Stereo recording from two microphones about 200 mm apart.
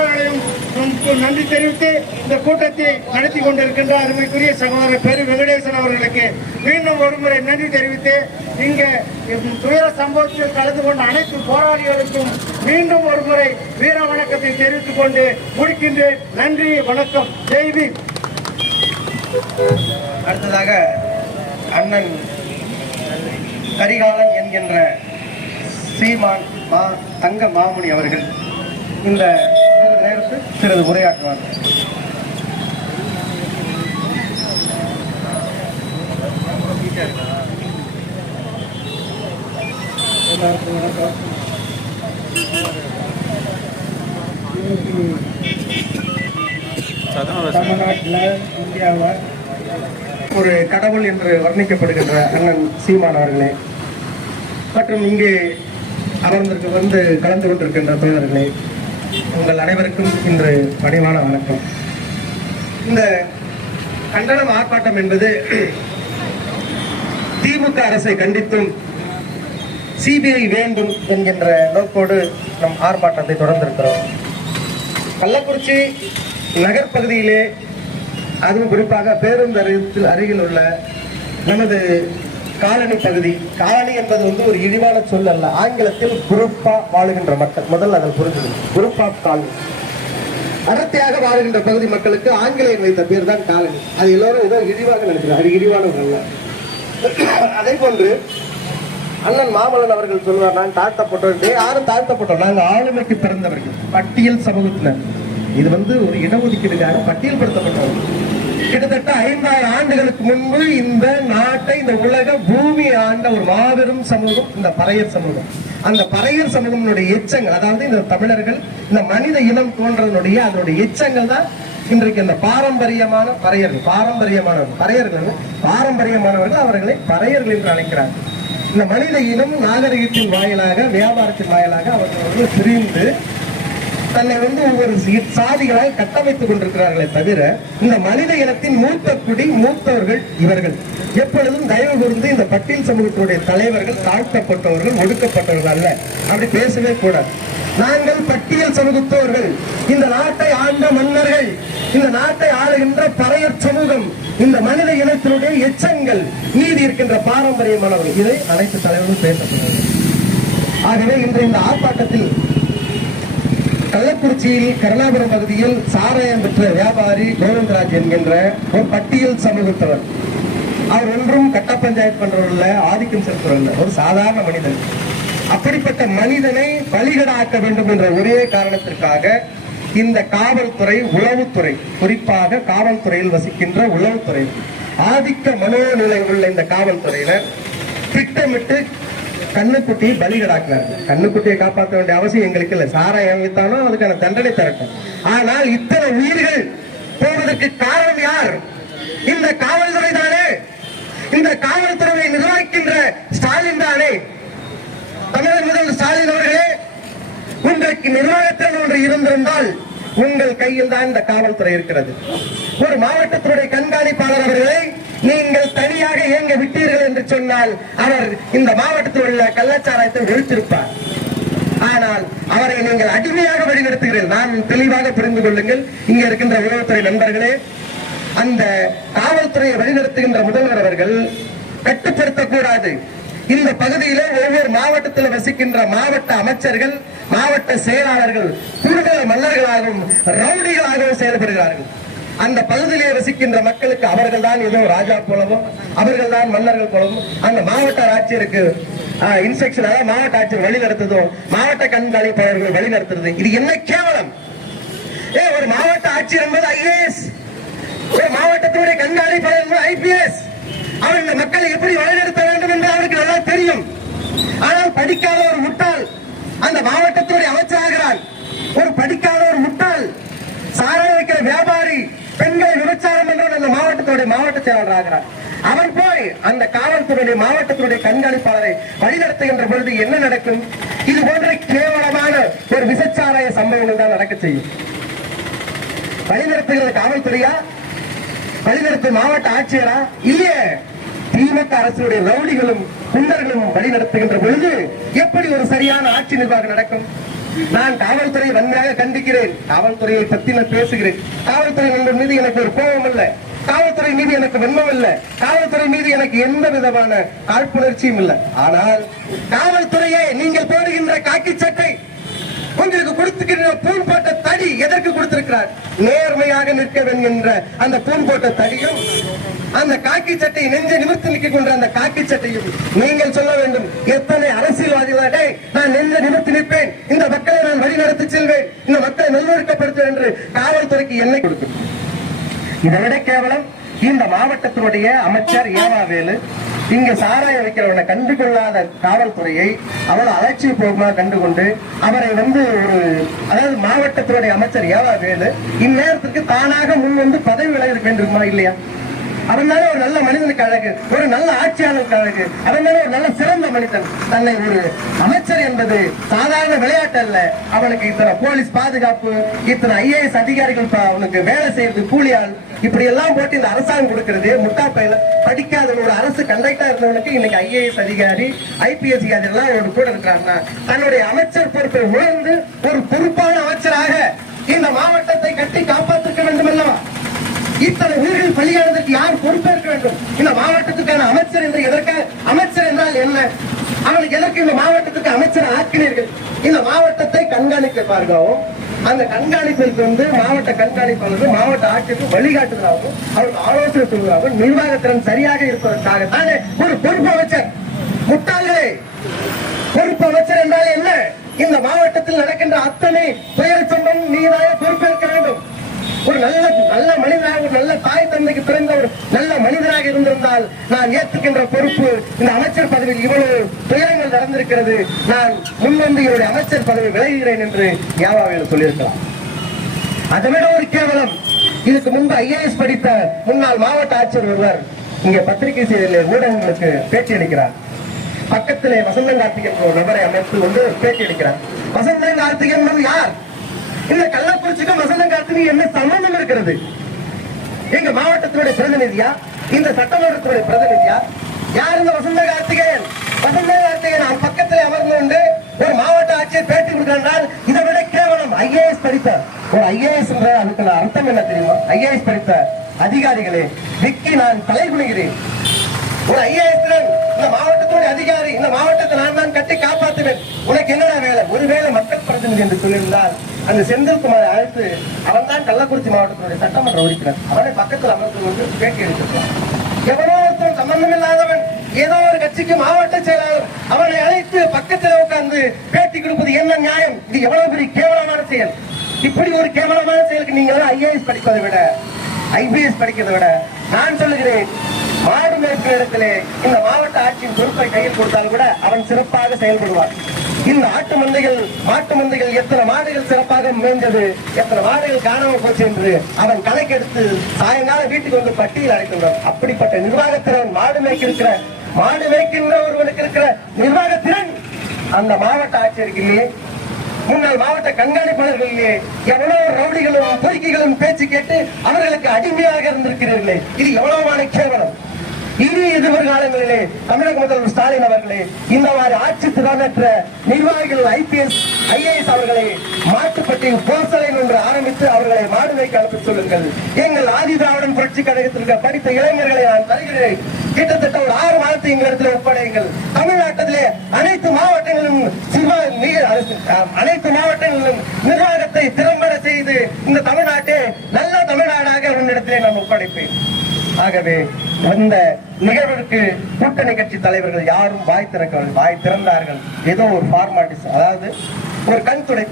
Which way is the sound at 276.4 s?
60° right (ahead or behind).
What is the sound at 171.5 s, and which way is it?
A man's voice, 60° right (ahead or behind).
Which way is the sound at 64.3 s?
60° right (ahead or behind).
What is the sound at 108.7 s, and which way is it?
Speech, 60° right (ahead or behind).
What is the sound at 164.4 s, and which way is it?
A man's voice, 60° right (ahead or behind).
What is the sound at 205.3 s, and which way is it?
Speech, 60° right (ahead or behind).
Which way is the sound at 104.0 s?
55° right (ahead or behind).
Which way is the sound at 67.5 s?
60° right (ahead or behind).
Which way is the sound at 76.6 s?
50° right (ahead or behind).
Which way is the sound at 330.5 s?
60° right (ahead or behind).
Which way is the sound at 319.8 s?
60° right (ahead or behind).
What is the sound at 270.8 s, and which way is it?
A man's voice, 60° right (ahead or behind).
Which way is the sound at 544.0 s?
60° right (ahead or behind).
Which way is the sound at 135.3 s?
60° right (ahead or behind).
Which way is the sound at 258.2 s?
60° right (ahead or behind).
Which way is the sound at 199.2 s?
60° right (ahead or behind).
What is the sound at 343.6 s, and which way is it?
A man's voice, 55° right (ahead or behind).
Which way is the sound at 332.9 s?
55° right (ahead or behind).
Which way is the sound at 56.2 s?
60° right (ahead or behind).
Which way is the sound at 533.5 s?
60° right (ahead or behind).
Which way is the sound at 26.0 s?
40° right (ahead or behind).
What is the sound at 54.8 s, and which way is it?
A man's voice, 65° right (ahead or behind).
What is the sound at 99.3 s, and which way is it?
A man's voice, 25° right (ahead or behind).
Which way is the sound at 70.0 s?
55° right (ahead or behind).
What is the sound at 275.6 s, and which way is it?
A man's voice, 55° right (ahead or behind).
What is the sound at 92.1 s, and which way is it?
A man's voice, 55° right (ahead or behind).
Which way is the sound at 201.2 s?
60° right (ahead or behind).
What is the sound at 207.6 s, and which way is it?
A man's voice, 60° right (ahead or behind).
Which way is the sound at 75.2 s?
40° right (ahead or behind).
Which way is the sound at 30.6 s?
35° right (ahead or behind).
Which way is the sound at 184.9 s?
60° right (ahead or behind).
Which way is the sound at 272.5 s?
60° right (ahead or behind).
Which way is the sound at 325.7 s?
60° right (ahead or behind).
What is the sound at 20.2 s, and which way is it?
Speech, 35° right (ahead or behind).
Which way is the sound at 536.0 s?
60° right (ahead or behind).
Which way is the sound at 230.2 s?
60° right (ahead or behind).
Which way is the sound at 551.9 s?
60° right (ahead or behind).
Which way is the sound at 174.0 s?
60° right (ahead or behind).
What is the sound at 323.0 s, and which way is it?
A man's voice, 60° right (ahead or behind).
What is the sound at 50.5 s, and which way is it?
A man's voice, 60° right (ahead or behind).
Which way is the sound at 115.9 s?
60° right (ahead or behind).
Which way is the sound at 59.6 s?
60° right (ahead or behind).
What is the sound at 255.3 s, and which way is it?
A man's voice, 60° right (ahead or behind).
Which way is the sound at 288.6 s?
60° right (ahead or behind).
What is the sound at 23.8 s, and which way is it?
A man's voice, 35° right (ahead or behind).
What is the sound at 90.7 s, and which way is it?
A man's voice, 45° right (ahead or behind).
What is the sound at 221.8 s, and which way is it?
A man's voice, 60° right (ahead or behind).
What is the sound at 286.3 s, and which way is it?
A man's voice, 60° right (ahead or behind).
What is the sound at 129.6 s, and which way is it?
Speech, 60° right (ahead or behind).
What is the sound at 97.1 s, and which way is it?
A man's voice, 45° right (ahead or behind).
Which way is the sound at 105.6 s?
65° right (ahead or behind).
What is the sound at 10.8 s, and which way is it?
Speech, 35° right (ahead or behind).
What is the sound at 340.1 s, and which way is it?
A man's voice, 55° right (ahead or behind).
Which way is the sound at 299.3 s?
60° right (ahead or behind).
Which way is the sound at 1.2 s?
40° right (ahead or behind).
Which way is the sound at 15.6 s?
35° right (ahead or behind).